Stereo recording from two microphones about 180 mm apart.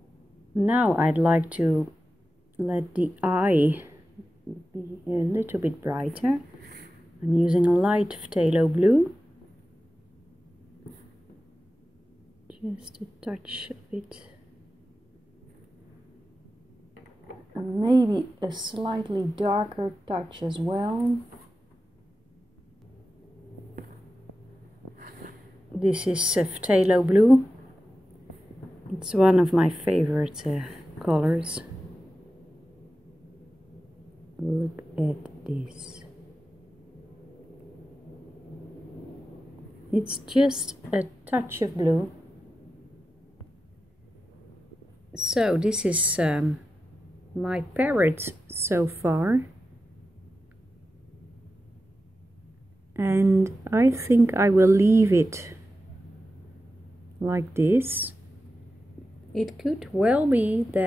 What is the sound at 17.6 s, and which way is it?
A woman's voice, 20° right (ahead or behind).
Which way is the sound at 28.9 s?
5° right (ahead or behind).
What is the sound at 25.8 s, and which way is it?
Speech, 5° right (ahead or behind).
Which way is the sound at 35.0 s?
5° right (ahead or behind).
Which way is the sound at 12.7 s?
5° right (ahead or behind).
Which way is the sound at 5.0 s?
10° right (ahead or behind).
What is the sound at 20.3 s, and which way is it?
Speech, 25° right (ahead or behind).